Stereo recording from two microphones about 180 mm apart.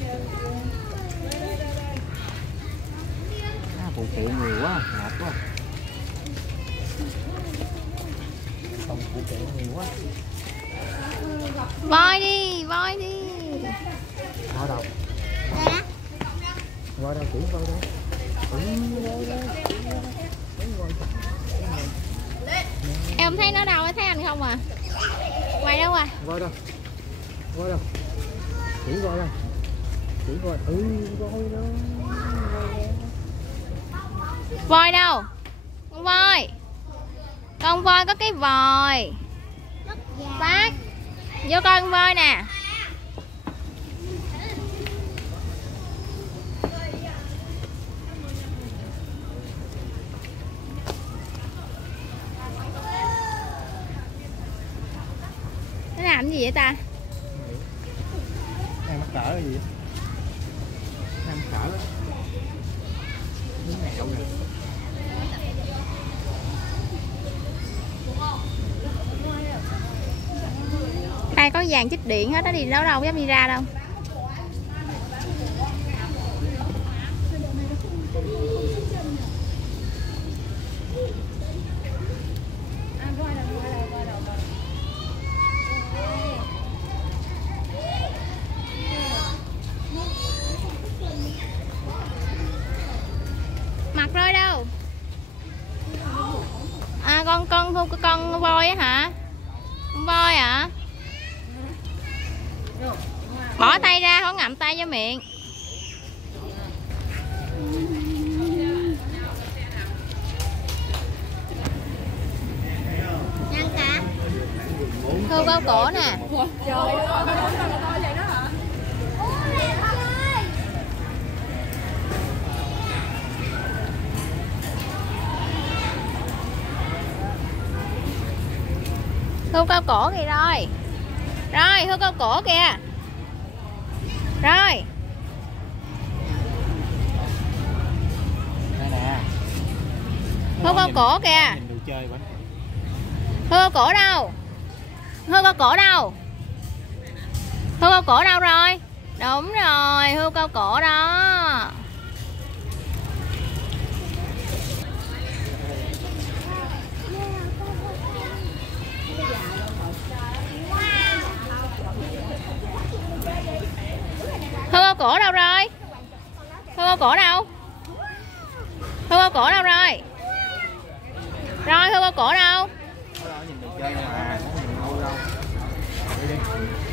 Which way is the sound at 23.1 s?
30° left (ahead or behind).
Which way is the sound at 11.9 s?
5° right (ahead or behind).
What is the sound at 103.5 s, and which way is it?
A woman's voice, centre (ahead or behind).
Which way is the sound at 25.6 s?
30° left (ahead or behind).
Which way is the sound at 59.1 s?
55° left (ahead or behind).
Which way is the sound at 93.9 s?
50° left (ahead or behind).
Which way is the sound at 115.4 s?
20° left (ahead or behind).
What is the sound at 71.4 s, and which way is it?
A woman's voice, 10° left (ahead or behind).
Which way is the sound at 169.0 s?
10° left (ahead or behind).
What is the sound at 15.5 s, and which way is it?
Music, 70° right (ahead or behind).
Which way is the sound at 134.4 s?
10° left (ahead or behind).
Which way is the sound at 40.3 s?
Centre (ahead or behind).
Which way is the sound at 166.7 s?
10° left (ahead or behind).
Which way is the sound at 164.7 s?
5° left (ahead or behind).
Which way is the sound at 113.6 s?
60° left (ahead or behind).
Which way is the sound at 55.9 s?
45° left (ahead or behind).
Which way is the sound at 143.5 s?
Centre (ahead or behind).